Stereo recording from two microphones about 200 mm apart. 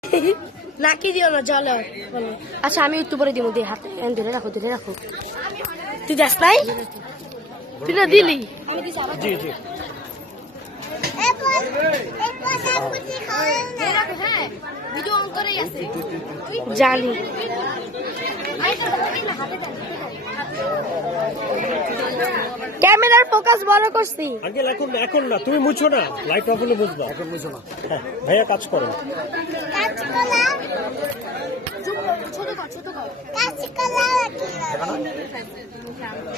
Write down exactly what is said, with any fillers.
নাকি দিও না জল। আচ্ছা আমি একটু পরে দিব, দিয়ে হাতে ধরে রাখো, ধরে রাখো। তুই যাস নাই, তুই না দিলি। জানি ক্যামেরার ফোকাস বড় করছি। আঙ্কেল এখন এখন না, তুমি মুছো না, লাইট অফ হলে বুঝবা। এখন মুছো না, হ্যাঁ ভাইয়া কাজ করো। কাজ করলা ছোট কর, ছোট কর কাজ করলা।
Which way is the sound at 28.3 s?
45° left (ahead or behind).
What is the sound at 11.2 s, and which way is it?
Children playing, 5° left (ahead or behind).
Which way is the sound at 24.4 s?
50° left (ahead or behind).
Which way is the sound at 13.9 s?
20° left (ahead or behind).